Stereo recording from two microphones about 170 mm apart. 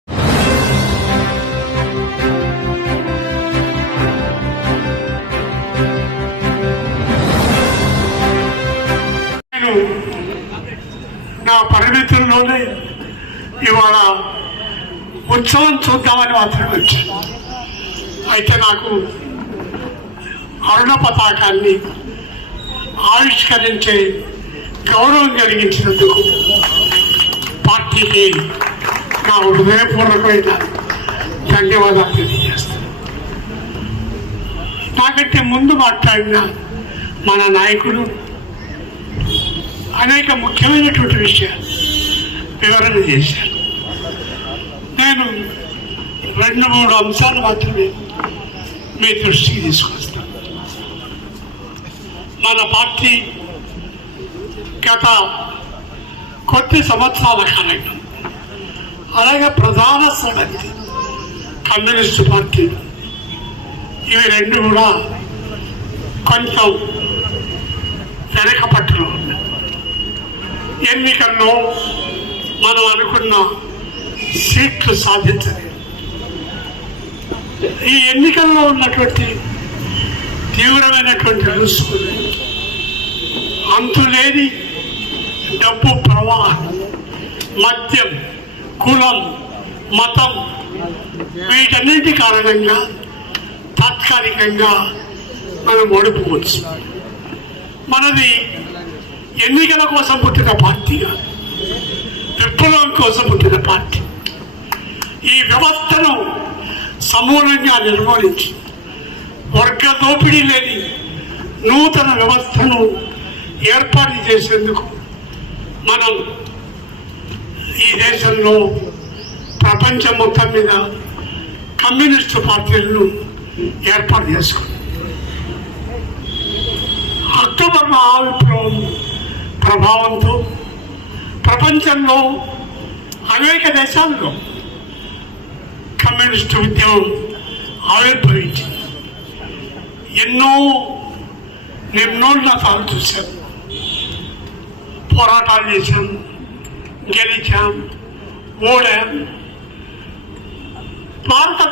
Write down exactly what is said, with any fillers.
నా పరిమితుల్లోనే ఇవాళ ఉత్సవం చూద్దామని మాత్రం వచ్చి అయితే నాకు అరుణ పతాకాన్ని ఆవిష్కరించే గౌరవం కలిగించినందుకు పార్టీకి నా హృదయపూర్వకమైన ధన్యవాదాలు తెలియజేస్తాను. నాకంటే ముందు మాట్లాడిన మన నాయకుడు అనేక ముఖ్యమైనటువంటి విషయాలు వివరణ చేశారు. నేను రెండు మూడు అంశాలు మాత్రమే మీ దృష్టికి తీసుకొస్తాను. మన పార్టీ గత కొద్ది సంవత్సరాల కాలంగా అలాగే ప్రధాన సమితి కమ్యూనిస్టు పార్టీ ఇవి రెండు కూడా కొంచెం వెనకపట్టులో ఉన్నాయి. ఎన్నికల్లో మనం అనుకున్న సీట్లు సాధించలేదు. ఈ ఎన్నికల్లో ఉన్నటువంటి తీవ్రమైనటువంటి రుసుములు, అంతులేని డబ్బు ప్రవాహం, మద్యం, కులం, మతం వీటన్నింటి కారణంగా తాత్కాలికంగా మనం ఓడిపోవచ్చు. మనది ఎన్నికల కోసం పుట్టిన పార్టీగా, విప్లవం కోసం పుట్టిన పార్టీ. ఈ వ్యవస్థను సమూలంగా నిర్మూలించి వర్గ దోపిడీ లేని నూతన వ్యవస్థను ఏర్పాటు చేసేందుకు మనం ఈ దేశంలో ప్రపంచం మొత్తం మీద కమ్యూనిస్టు పార్టీలను ఏర్పాటు చేసుకున్నాం. అక్టోబర్ మహావిప్లవం ప్రభావంతో ప్రపంచంలో అనేక దేశాల్లో కమ్యూనిస్టు ఉద్యమం ఆవిర్భవించింది. ఎన్నో నిమ్నోన్నతాలు చూశాం, పోరాటాలు చేశాం, గెలిచాం, ఓడాం. భారత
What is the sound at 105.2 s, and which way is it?
A man's voice, 40° left (ahead or behind).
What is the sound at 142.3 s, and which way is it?
A man's voice, 40° left (ahead or behind).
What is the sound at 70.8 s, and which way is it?
A man's voice, 40° left (ahead or behind).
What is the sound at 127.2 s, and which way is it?
Speech, 35° left (ahead or behind).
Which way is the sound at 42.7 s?
40° left (ahead or behind).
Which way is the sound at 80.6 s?
40° left (ahead or behind).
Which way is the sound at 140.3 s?
40° left (ahead or behind).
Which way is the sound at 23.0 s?
40° left (ahead or behind).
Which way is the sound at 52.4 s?
35° left (ahead or behind).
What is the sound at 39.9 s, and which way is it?
A man's voice, 40° left (ahead or behind).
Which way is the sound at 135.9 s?
40° left (ahead or behind).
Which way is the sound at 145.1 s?
35° left (ahead or behind).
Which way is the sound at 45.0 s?
40° left (ahead or behind).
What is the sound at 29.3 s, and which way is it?
A man's voice, 40° left (ahead or behind).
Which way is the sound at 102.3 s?
40° left (ahead or behind).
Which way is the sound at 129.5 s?
35° left (ahead or behind).